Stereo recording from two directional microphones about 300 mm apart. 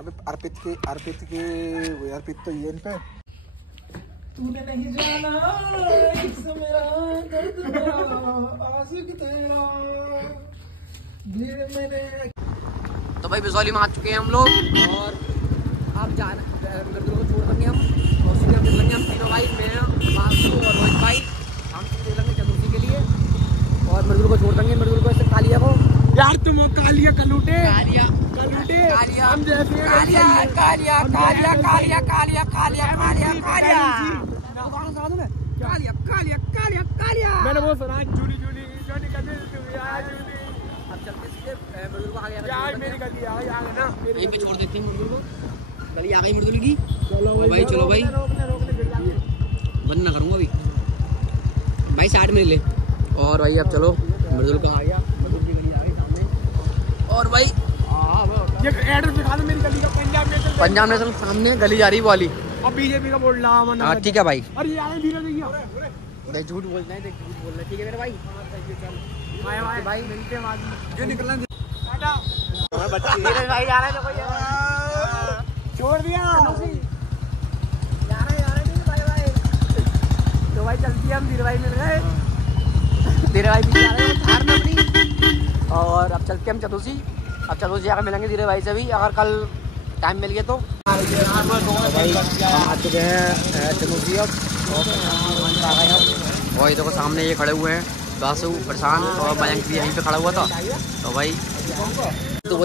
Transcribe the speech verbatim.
अर्पित की अर्पित की अर्पित तो ये इन पे तूने नहीं जाना इस मेरा दर्द आशिक तेरा दिल मैंने। तो भाई बिजौली में आ चुके हैं हम लोग और आप जा मतलब को छोड़ देंगे हम और सीधे हम निकलेंगे हम तीनों भाई मैं मासू और रोहित भाई हम सीधे निकलेंगे चतुर्थी के लिए और मजदूर को छोड़ देंगे। मजदूर को ऐसे कालिया को यार तुम वो कालिया कलूटे कालिया कलूटे हम जैसे कालिया कालिया कालिया कालिया कालिया कालिया कालिया कालिया कालिया कालिया कालिया कालिया मैंने वो सुना जूली जूली जूली कहते थे यार जूली। अब चलते सीधे मजदूर को आ गया यार मेरी गली आ गई ना यहीं पे छोड़ देती हूं मजदूर को गली आ गई मजदूर की। चलो भाई चलो भाई बंद ना करूंगा अभी भाई साइड में ले और भाई अब चलो मजदूर का आ गया मजदूर की गली आ गई सामने और भाई ये एड्रेस दिखा दो मेरी गली का पंजाब नेशनल पंजाब नेशनल सामने गली जा रही वाली और बीजेपी का बोर्ड लगा हुआ है। ठीक है भाई अरे यार धीरे देखिए भाई झूठ बोलना है देख झूठ बोलना है। ठीक है मेरे भाई बाय बाय भाई मिलते हैं बाद जो निकलना टाटा धीरे भाई जा रहा है कोई छोड़ दिया जा रहा है जा रहा है बाय बाय। तो भाई चलती है हम धीरे भाई मिल गए धीरे भाई भी जा रहे हैं थार में अपनी और अब चलते हम चतुर्थी। अब चतुर्थी आकर मिलेंगे धीरे भाई से भी अगर कल टाइम मिल गया तो भाई आ चुके हैं चतुर्थी अब और ये देखो सामने ये खड़े हुए हैं बासु प्रशांत और मयंक भी यहीं पे खड़ा हुआ था। तो भाई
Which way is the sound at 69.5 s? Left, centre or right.
Centre.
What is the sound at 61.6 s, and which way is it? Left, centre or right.
Speech, centre.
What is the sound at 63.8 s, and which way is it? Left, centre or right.
Speech, centre.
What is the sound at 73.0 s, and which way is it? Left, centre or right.
Speech, centre.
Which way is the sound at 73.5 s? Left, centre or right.
Centre.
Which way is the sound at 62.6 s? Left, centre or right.
Left.